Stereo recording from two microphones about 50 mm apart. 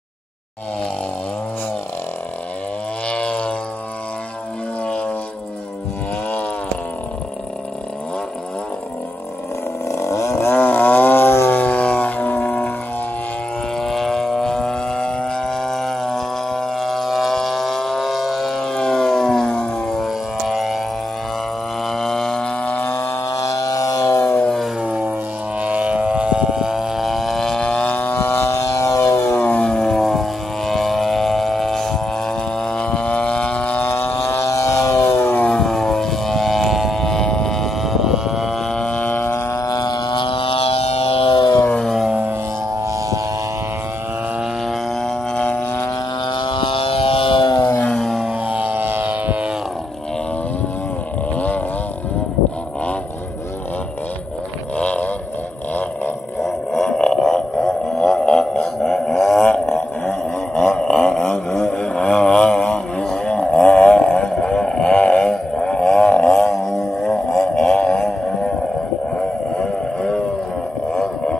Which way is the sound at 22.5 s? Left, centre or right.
Left.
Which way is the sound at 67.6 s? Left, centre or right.
Left.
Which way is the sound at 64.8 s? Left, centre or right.
Left.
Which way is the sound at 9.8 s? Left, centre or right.
Left.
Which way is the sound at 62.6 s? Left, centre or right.
Left.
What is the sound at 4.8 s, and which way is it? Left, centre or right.
Music, left.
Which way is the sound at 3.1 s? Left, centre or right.
Left.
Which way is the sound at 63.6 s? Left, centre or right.
Left.